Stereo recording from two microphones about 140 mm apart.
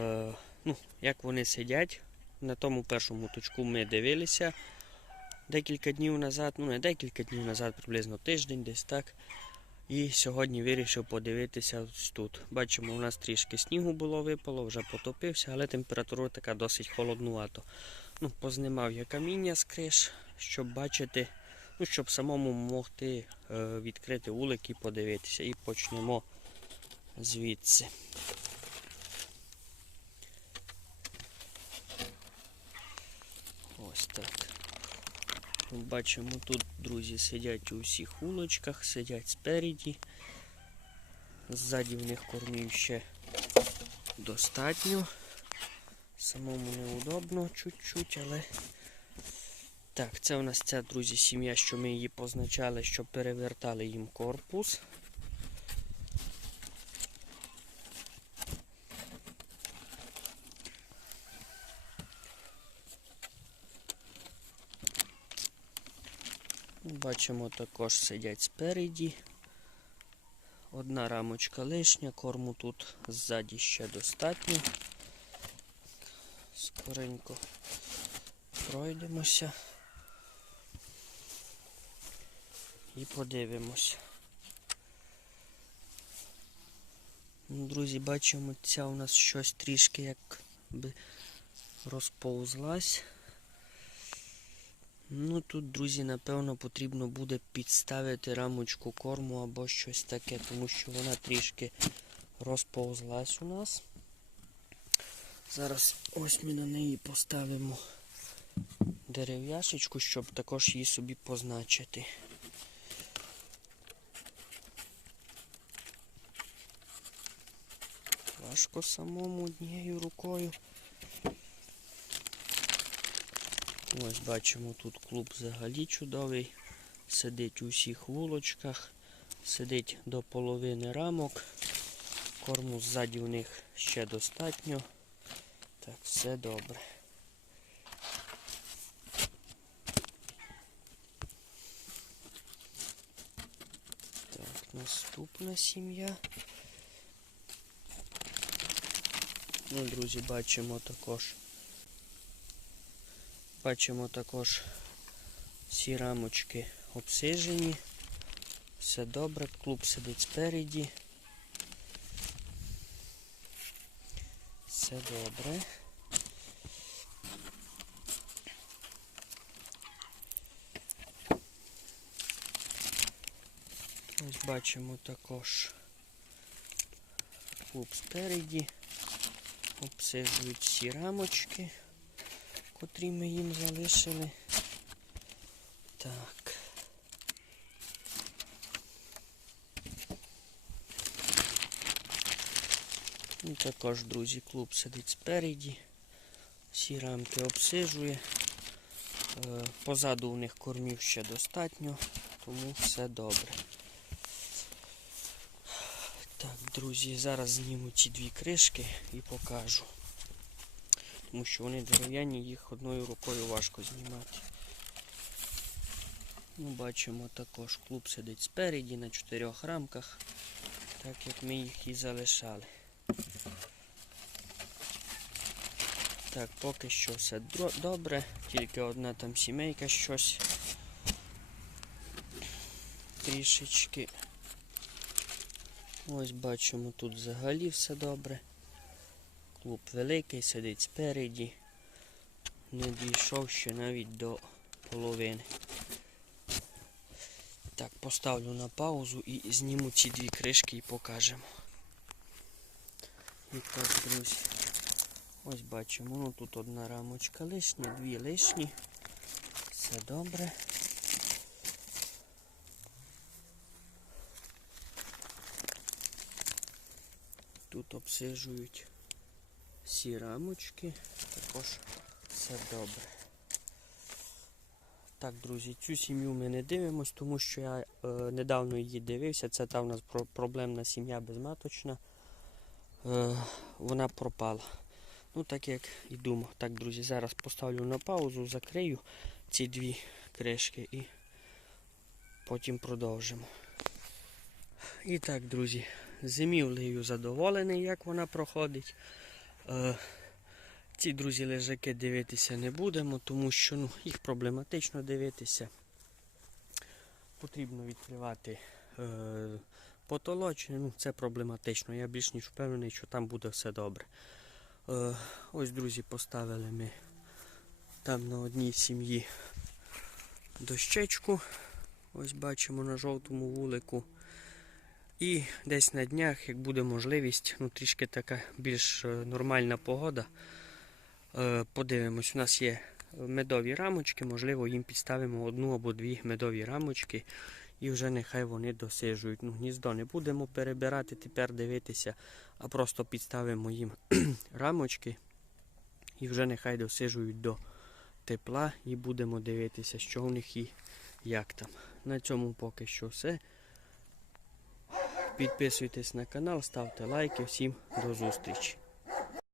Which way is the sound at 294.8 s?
10° left (ahead or behind).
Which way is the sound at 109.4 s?
5° left (ahead or behind).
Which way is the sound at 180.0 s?
20° right (ahead or behind).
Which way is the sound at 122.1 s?
40° right (ahead or behind).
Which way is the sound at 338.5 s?
10° left (ahead or behind).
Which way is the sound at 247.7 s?
5° left (ahead or behind).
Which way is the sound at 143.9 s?
30° right (ahead or behind).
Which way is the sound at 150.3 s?
20° right (ahead or behind).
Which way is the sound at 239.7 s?
5° right (ahead or behind).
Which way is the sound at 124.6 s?
10° right (ahead or behind).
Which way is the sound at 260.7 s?
75° left (ahead or behind).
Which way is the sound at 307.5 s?
5° left (ahead or behind).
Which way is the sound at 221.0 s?
15° right (ahead or behind).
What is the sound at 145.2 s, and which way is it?
Speech, 25° right (ahead or behind).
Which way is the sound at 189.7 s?
75° right (ahead or behind).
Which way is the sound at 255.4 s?
5° left (ahead or behind).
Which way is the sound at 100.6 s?
15° left (ahead or behind).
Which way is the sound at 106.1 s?
90° right.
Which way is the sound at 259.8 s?
50° left (ahead or behind).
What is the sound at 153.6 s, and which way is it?
Speech, 10° right (ahead or behind).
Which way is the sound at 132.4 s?
10° right (ahead or behind).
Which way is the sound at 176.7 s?
90° right.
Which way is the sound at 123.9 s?
15° right (ahead or behind).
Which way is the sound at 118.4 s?
25° right (ahead or behind).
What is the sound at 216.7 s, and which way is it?
Speech, 5° right (ahead or behind).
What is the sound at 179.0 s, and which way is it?
Crumpling, 35° right (ahead or behind).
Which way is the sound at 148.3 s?
30° right (ahead or behind).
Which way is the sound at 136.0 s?
25° right (ahead or behind).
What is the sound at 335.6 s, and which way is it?
Speech, 10° right (ahead or behind).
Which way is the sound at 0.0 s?
Centre (ahead or behind).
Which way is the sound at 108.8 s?
5° right (ahead or behind).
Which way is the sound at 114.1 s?
60° right (ahead or behind).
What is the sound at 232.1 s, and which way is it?
Vehicle, 5° right (ahead or behind).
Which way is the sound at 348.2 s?
5° left (ahead or behind).